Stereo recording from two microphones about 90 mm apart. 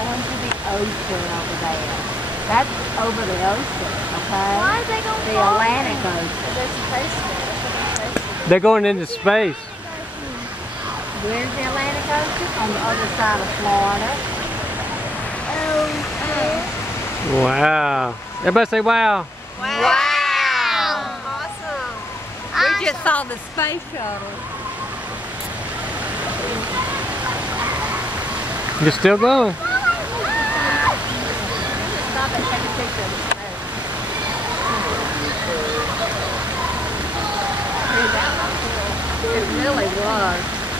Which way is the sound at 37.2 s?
15° right (ahead or behind).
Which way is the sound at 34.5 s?
15° right (ahead or behind).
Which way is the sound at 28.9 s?
Centre (ahead or behind).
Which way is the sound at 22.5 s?
Centre (ahead or behind).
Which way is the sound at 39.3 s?
15° right (ahead or behind).